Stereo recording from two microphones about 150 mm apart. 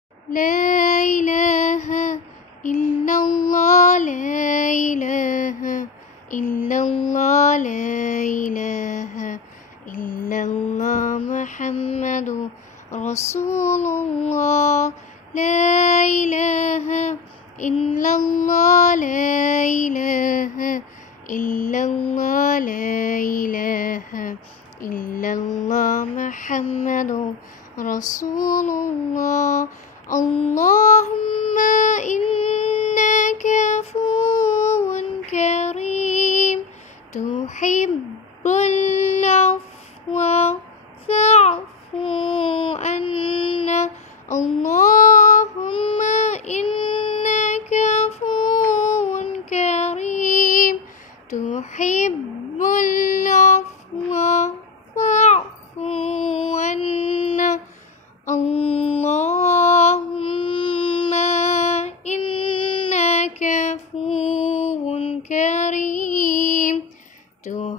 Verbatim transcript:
لا إله إلا الله لا إله إلا الله لا إله إلا الله محمد رسول الله لا إله إلا الله لا إله إلا الله لا إله إلا الله محمد رسول الله اللهم إنك عفو كريم تحب العفو فاعف عنا اللهم إنك عفو كريم تحب العفو فاعف عنا اللهم إنك عفو كريم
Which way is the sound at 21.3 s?
60° left (ahead or behind).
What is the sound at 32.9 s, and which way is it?
Female singing, 55° left (ahead or behind).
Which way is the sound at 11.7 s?
40° left (ahead or behind).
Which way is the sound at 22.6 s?
60° left (ahead or behind).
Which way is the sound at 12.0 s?
55° left (ahead or behind).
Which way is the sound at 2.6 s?
55° left (ahead or behind).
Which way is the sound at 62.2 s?
35° left (ahead or behind).